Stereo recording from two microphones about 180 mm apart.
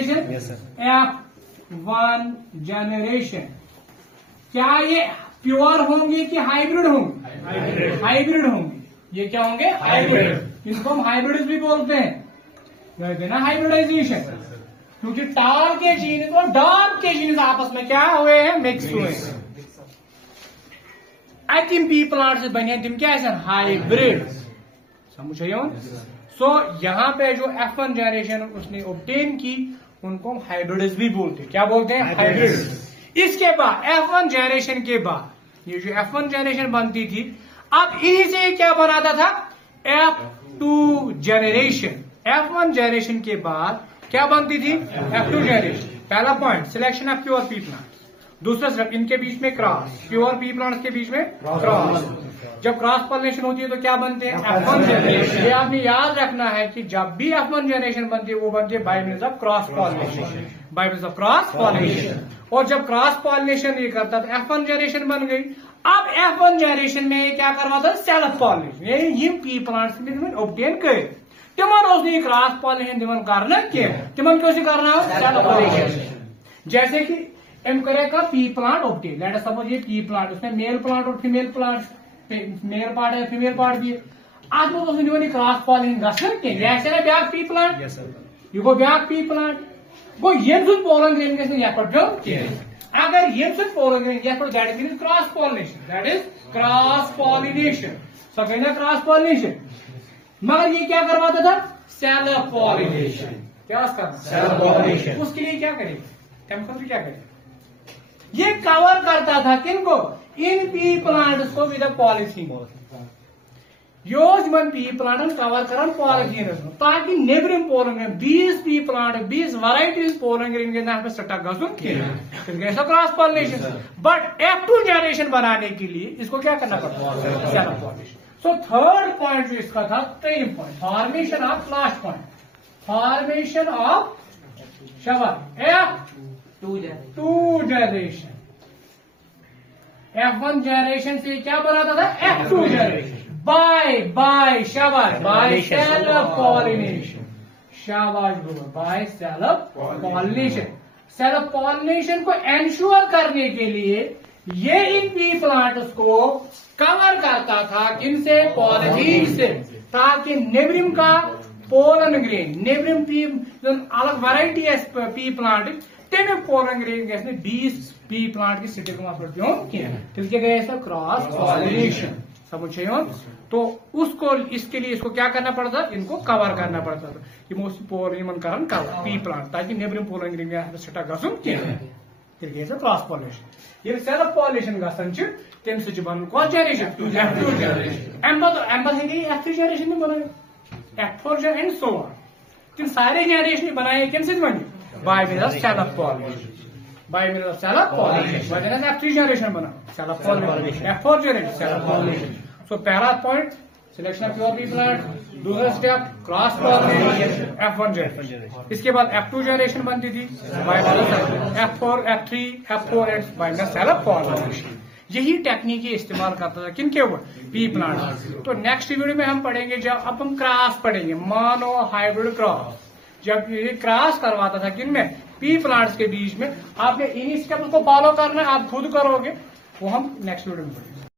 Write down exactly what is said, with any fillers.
Yes, sir. F one generation. क्या ये pure होंगे कि हाइब्रिड होंगे? हाइब्रिड होंगे। ये क्या होंगे? हाइब्रिड। इनको हम हाइब्रिड भी बोलते हैं, कहते हैं ना हाइब्रिडाइजेशन, क्योंकि टाल के जीन्स और डार्क के जीन्स आपस में क्या हुए हैं? मिक्स हुए हैं। अतिम पी प्लांट से बने तिम क्या है? हाइब्रिड। समझ आयो? सो यहाँ पे जो एफ वन जनरेशन उसने ऑब्टेन की उनको हम हाइब्रिड्स भी बोलते हैं। क्या बोलते हैं? हाइब्रिड। इसके बाद एफ वन जनरेशन के बाद ये जो एफ वन जनरेशन बनती थी, अब इन्हीं से क्या बनाता था? F two generation. F one generation के बाद क्या बनती थी? F two generation. पहला point selection of pure P plants, दूसरा स्टेप इनके बीच में क्रॉस, प्योर पी प्लांट्स के बीच में क्रॉस। जब क्रॉस पॉलिनेशन होती है तो क्या बनते हैं? F one generation. ये आपने याद रखना है कि जब भी एफ वन जनरेशन बनती है वो बनती है by means of cross pollination, by means of cross pollination. और जब क्रॉस पॉलिनेशन ये करता तो एफ वन जनरेशन बन गई। अब एफ वन जनरेशन में क्या करवाता? Self pollination. ये पी प्लांट्स में ऑब्टेन करे तिमन क्रॉस पॉलिनेशन तिमन करना तिमन कैसे करना? Self pollination. जैसे कि एम करेगा P plant obtain, let us suppose ये पी प्लांट, उसमें मेल प्लांट और फीमेल प्लांट, मेल पार्ट है फीमेल पार्ट भी आज क्रॉस पॉलिनेशन गए ब्या पी प्लांट, यह गो ब्या पी प्लांट गो यम सुन पोलन ग्रेन गए अगर यम सुन pollen grain that is cross pollination, that is cross pollination. सो गई ना क्रॉस पॉलिनेशन, मगर ये क्या करवाता था? Self pollination. क्या करना? Self pollination. उसके लिए क्या करेंगे? टेम्पल क्या करेंगे? ये कवर करता था किनको? इन पी प्लांट्स को विद पॉलिथीन। योज मन पी प्लांट कवर कर पॉलिथीन ताकि नेबरिम पोलन ग्रेन बीस पी प्लांट बीस वैरायटीज पोलन ग्रेन के स्टक गए cross pollination. But F two generation बनाने के लिए इसको क्या करना पड़ता है? Self pollination. So third point जो इसका था ट्रेम point, formation of last point, formation of shower F two generation. F one generation से क्या बनाता था? F two generation by bye शाबाश बाय सेल्फ पॉलिनेशन। शाबाश by self pollination. Self pollination को एंश्योर करने के लिए ये इन पी प्लांट्स को कवर करता था किनसे? पॉलिथीन से, ताकि नेबरिम का पोलन ग्रेन नेबरिम पी अलग वैरायटी है पी प्लांट तेम पोलन ग्रेन गए बीस पी प्लांट की स्टिक गए क्रॉस पॉलिनेशन। समझ तो उसको इसके लिए इसको क्या करना पड़ता? इनको कवर करना पड़ता था पोलन कर पी प्लांट ताकि नेबरिम पोलन ग्रेन स्टक गए क्रॉस पॉलिनेशन। ये सेल्फ पॉलिनेशन गसन तम सह बन जनरेशन टू जनरेशन। अम पे एफ थ्री जनरेशन भी बनाए, F four and so on. तम सारे जनरेशन बनाए कम सह बन by means of self pollination, by means of self pollination. वजह एफ थ्री जनरेशन बना self pollination, F four generation self pollination. सो पहला point selection of pure P plant, दूसरा step cross pollination F one generation. इसके बाद F two generation बनती थी bye F four F three F four and by self pollination. यही technique इस्तेमाल करता था किनके ऊपर? P plant. तो नेक्स्ट वीडियो में हम पढ़ेंगे जब अब हम क्रॉस पढ़ेंगे, मोनो हाइब्रिड क्रॉस, जब ये क्रॉस करवाता था किन में? पी प्लांट्स के बीच में। आपने इन स्टेप्स को फॉलो करना है, आप खुद करोगे, वो हम नेक्स्ट वीडियो में पढ़ेंगे।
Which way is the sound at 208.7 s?
10° left (ahead or behind).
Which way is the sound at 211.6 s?
5° left (ahead or behind).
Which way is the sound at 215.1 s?
Centre (ahead or behind).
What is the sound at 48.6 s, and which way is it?
A woman's voice, 10° left (ahead or behind).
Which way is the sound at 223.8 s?
Centre (ahead or behind).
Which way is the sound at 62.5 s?
10° left (ahead or behind).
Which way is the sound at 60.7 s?
5° left (ahead or behind).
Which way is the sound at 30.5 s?
Centre (ahead or behind).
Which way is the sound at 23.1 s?
30° right (ahead or behind).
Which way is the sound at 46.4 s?
10° left (ahead or behind).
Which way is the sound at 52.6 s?
10° left (ahead or behind).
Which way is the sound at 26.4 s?
25° right (ahead or behind).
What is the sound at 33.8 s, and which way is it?
A woman's voice, centre (ahead or behind).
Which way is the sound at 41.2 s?
5° left (ahead or behind).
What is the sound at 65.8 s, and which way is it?
A woman's voice, 10° left (ahead or behind).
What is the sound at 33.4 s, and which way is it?
A woman's voice, 15° left (ahead or behind).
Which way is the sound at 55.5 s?
10° left (ahead or behind).